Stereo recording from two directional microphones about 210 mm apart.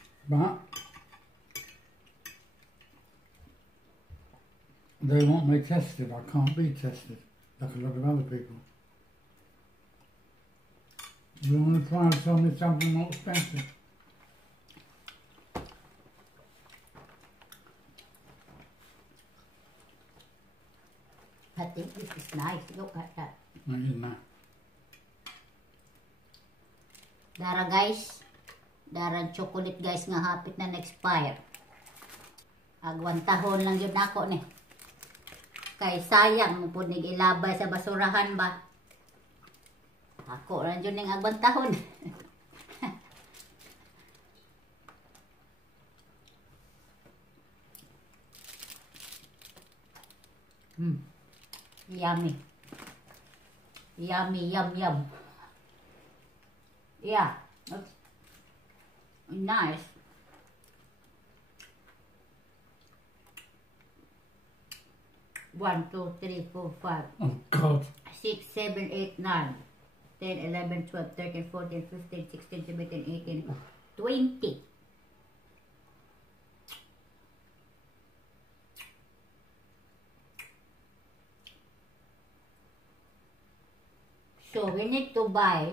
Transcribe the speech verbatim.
but they want me tested. I can't be tested like a lot of other people. You want to try and sell me something more expensive? I think this is nice. Look at that. It is nice. Dara guys, dara chocolate guys nga hapit na na-expire. Agwan tahon lang yun ako ni. Kay sayang mo po nag-ilabay sa basurahan ba. Ako rin yun ng agwan tahon. Hmm. Yummy. Yummy, yum, yum. Yeah, that's nice. One, two, three, four, five. Oh God. Six, seven, eight, nine, ten, eleven, twelve, thirteen, fourteen, fifteen, sixteen, seventeen, eighteen, twenty. So we need to buy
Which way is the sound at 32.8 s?
20° right (ahead or behind).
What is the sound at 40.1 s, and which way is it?
Speech, 10° right (ahead or behind).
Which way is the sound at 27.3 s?
15° right (ahead or behind).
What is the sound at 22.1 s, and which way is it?
Speech, 10° right (ahead or behind).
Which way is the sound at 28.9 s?
20° right (ahead or behind).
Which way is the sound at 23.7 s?
25° left (ahead or behind).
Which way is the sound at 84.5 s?
15° right (ahead or behind).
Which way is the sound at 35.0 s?
10° right (ahead or behind).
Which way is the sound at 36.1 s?
15° right (ahead or behind).